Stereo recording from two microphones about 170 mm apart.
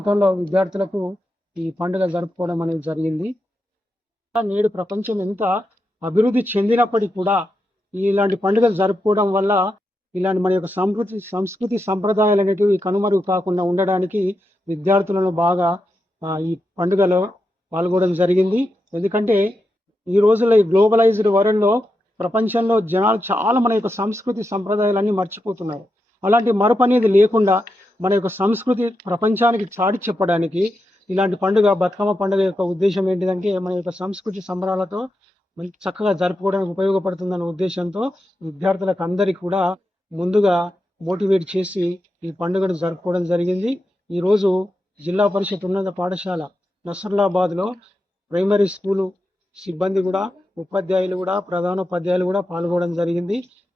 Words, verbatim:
గతంలో విద్యార్థులకు ఈ పండుగ జరుపుకోవడం అనేది జరిగింది. నేడు ప్రపంచం ఎంత అభివృద్ధి చెందినప్పటికీ కూడా ఇలాంటి పండుగలు జరుపుకోవడం వల్ల ఇలాంటి మన యొక్క సంస్కృతి సంస్కృతి సంప్రదాయాలు అనేటివి కనుమరుగు కాకుండా ఉండడానికి విద్యార్థులను బాగా ఈ పండుగలో పాల్గొనడం జరిగింది. ఎందుకంటే ఈ రోజుల్లో ఈ గ్లోబలైజ్డ్ వరల్డ్లో ప్రపంచంలో జనాలు చాలా మన యొక్క సంస్కృతి సంప్రదాయాలన్నీ మర్చిపోతున్నారు. అలాంటి మరపు అనేది లేకుండా మన యొక్క సంస్కృతి ప్రపంచానికి చాటి చెప్పడానికి ఇలాంటి పండుగ బతుకమ్మ పండుగ యొక్క ఉద్దేశం ఏంటిదంటే మన యొక్క సంస్కృతి సంబరాలతో మంచి చక్కగా జరుపుకోవడానికి ఉపయోగపడుతుందన్న ఉద్దేశంతో విద్యార్థులకు అందరికీ కూడా ముందుగా మోటివేట్ చేసి ఈ పండుగను జరుపుకోవడం జరిగింది. ఈరోజు జిల్లా పరిషత్ ఉన్నత పాఠశాల నసరుల్లాబాద్లో ప్రైమరీ స్కూలు సిబ్బంది కూడా ఉపాధ్యాయులు కూడా ప్రధానోపాధ్యాయులు కూడా పాల్గొనడం జరిగింది.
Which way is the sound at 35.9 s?
5° right (ahead or behind).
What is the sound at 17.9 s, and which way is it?
A man's voice, 10° right (ahead or behind).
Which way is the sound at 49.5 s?
5° right (ahead or behind).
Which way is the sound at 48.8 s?
20° right (ahead or behind).